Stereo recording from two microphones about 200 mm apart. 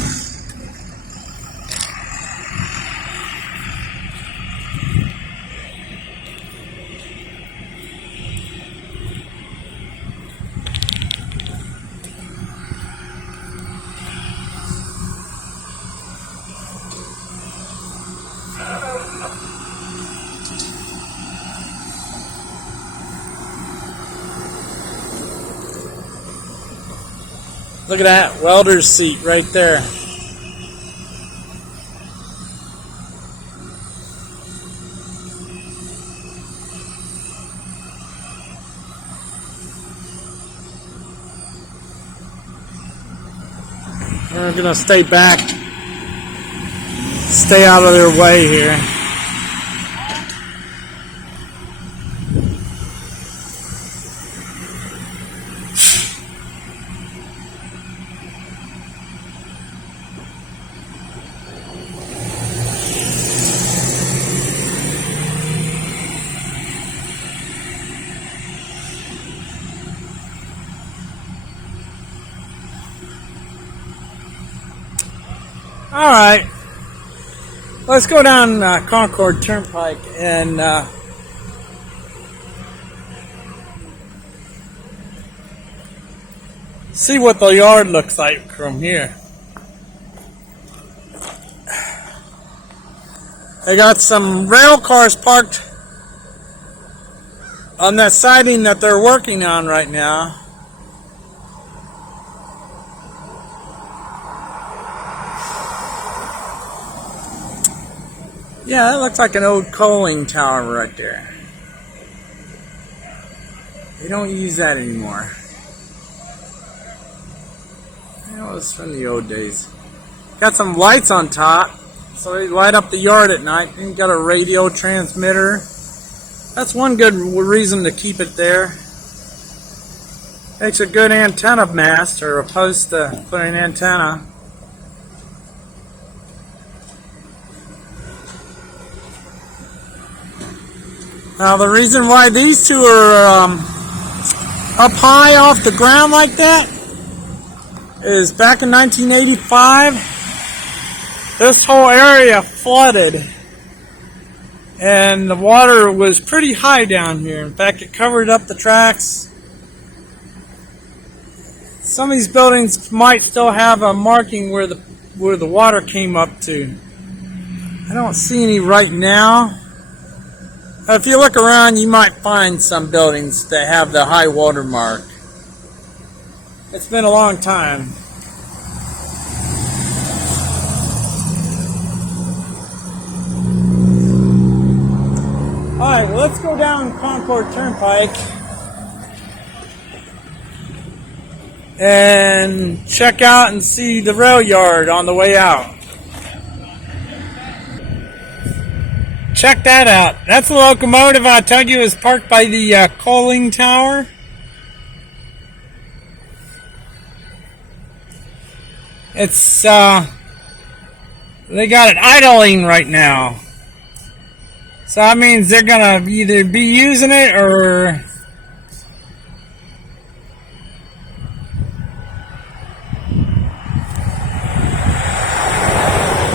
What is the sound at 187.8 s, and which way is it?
Speech, 30° left (ahead or behind).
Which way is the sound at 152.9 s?
15° left (ahead or behind).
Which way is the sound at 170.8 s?
25° left (ahead or behind).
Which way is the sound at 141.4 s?
20° left (ahead or behind).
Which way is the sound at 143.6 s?
30° right (ahead or behind).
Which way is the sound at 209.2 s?
10° left (ahead or behind).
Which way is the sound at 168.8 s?
20° left (ahead or behind).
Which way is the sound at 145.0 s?
20° left (ahead or behind).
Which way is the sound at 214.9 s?
15° left (ahead or behind).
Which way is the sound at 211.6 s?
5° left (ahead or behind).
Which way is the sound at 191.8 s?
15° left (ahead or behind).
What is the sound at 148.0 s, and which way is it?
Speech, 20° left (ahead or behind).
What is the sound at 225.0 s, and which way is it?
Waves, 75° right (ahead or behind).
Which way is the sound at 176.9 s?
35° left (ahead or behind).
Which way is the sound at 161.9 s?
15° left (ahead or behind).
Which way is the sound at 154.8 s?
10° left (ahead or behind).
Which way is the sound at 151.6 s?
10° left (ahead or behind).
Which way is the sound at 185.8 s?
30° left (ahead or behind).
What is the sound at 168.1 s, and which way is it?
Speech, centre (ahead or behind).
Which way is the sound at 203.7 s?
15° left (ahead or behind).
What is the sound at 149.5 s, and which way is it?
Speech, 10° left (ahead or behind).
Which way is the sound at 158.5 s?
15° left (ahead or behind).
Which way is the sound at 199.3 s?
10° left (ahead or behind).